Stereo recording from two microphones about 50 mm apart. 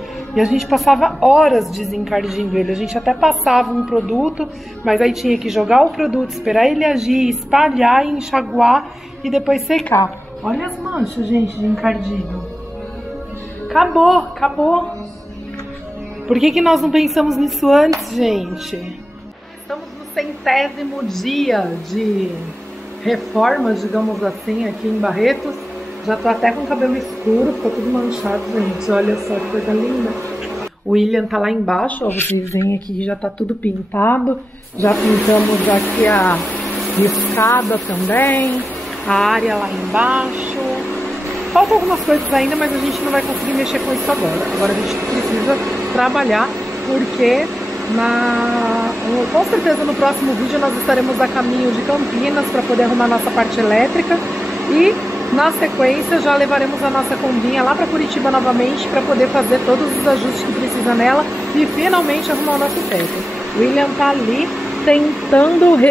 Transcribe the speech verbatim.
E a gente passava horas desencardindo ele. A gente até passava um produto, mas aí tinha que jogar o produto, esperar ele agir, espalhar, enxaguar e depois secar. Olha as manchas, gente, de encardido. Acabou, acabou. Por que que nós não pensamos nisso antes, gente? Estamos no centésimo dia de reforma, digamos assim, aqui em Barretos. Já tô até com o cabelo escuro, ficou tudo manchado, gente. Olha só que coisa linda. O William tá lá embaixo, ó, vocês veem aqui que já tá tudo pintado. Já pintamos aqui a escada também, a área lá embaixo. Faltam algumas coisas ainda, mas a gente não vai conseguir mexer com isso agora. Agora a gente precisa trabalhar, porque na... com certeza no próximo vídeo nós estaremos a caminho de Campinas para poder arrumar nossa parte elétrica. E na sequência já levaremos a nossa combinha lá para Curitiba novamente para poder fazer todos os ajustes que precisa nela e finalmente arrumar o nosso teto. O William tá ali tentando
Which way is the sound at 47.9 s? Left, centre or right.
Centre.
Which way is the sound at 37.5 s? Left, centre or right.
Left.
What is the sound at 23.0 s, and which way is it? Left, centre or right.
Speech, centre.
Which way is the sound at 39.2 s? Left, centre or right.
Centre.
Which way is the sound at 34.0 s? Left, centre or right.
Left.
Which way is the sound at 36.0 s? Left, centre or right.
Left.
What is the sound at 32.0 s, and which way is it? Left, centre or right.
Speech, left.